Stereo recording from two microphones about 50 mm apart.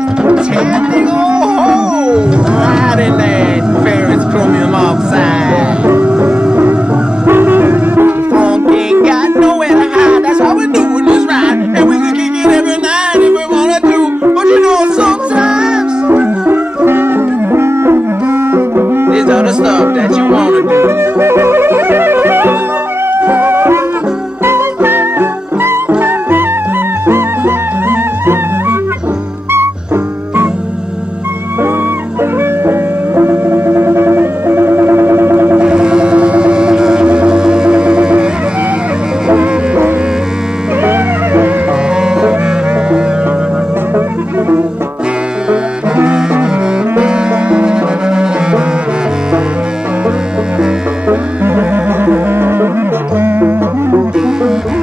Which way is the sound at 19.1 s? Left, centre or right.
Centre.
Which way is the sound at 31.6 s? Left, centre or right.
Right.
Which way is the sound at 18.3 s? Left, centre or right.
Right.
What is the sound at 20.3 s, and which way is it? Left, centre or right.
Music, right.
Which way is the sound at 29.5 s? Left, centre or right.
Right.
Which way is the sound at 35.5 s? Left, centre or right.
Centre.